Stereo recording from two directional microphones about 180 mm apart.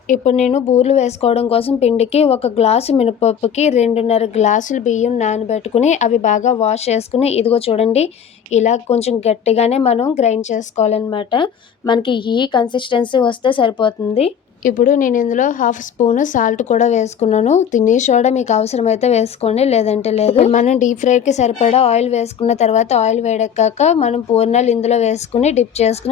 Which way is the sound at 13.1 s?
25° left (ahead or behind).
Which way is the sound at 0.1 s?
40° left (ahead or behind).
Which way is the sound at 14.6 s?
45° left (ahead or behind).